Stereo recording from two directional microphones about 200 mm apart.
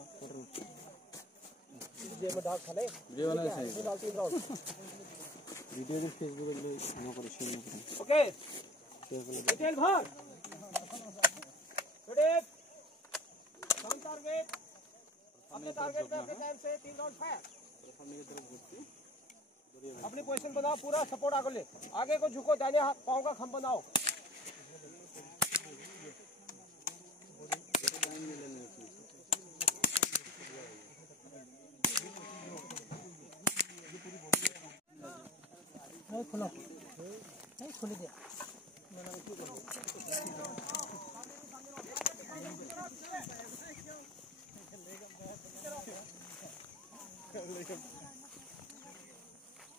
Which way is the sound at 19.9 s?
40° left (ahead or behind).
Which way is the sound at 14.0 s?
35° left (ahead or behind).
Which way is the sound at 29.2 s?
30° left (ahead or behind).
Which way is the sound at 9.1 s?
40° left (ahead or behind).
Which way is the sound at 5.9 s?
30° left (ahead or behind).